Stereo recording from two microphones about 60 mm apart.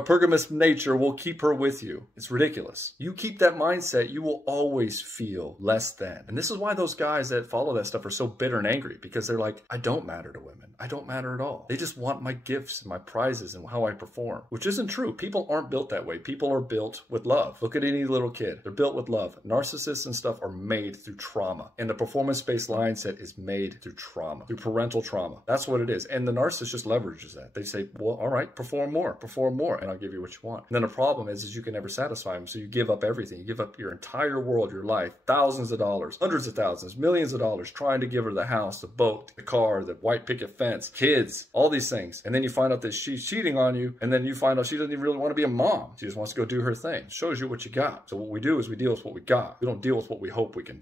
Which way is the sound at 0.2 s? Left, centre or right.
Right.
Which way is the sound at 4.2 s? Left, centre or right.
Right.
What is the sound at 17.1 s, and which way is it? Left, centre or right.
Speech, right.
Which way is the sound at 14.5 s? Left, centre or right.
Right.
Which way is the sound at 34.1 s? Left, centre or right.
Right.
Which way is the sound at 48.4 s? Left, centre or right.
Right.